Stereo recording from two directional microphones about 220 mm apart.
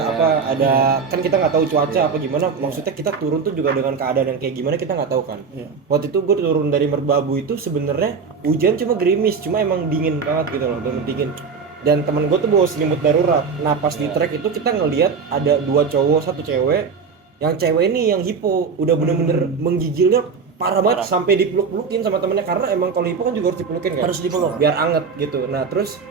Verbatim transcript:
apa ada kan kita nggak tahu cuaca apa gimana, maksudnya kita turun tuh juga dengan keadaan yang kayak gimana kita nggak tahu kan. Yeah. Waktu itu gue turun dari Merbabu itu sebenarnya hujan cuma gerimis, cuma emang dingin banget gitu loh, bener dingin. Dan temen gue tuh bawa selimut darurat. Nah pas yeah. di trek itu kita ngelihat ada dua cowok satu cewek, yang cewek ini yang hipo udah bener-bener hmm. menggigilnya parah banget sampai dipeluk-pelukin sama temennya, karena emang kalau hipo kan juga harus dipelukin kan, harus dipeluk biar anget gitu. Nah terus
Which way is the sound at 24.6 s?
45° right (ahead or behind).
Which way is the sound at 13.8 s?
45° right (ahead or behind).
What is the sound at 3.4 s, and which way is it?
A man's voice, 40° right (ahead or behind).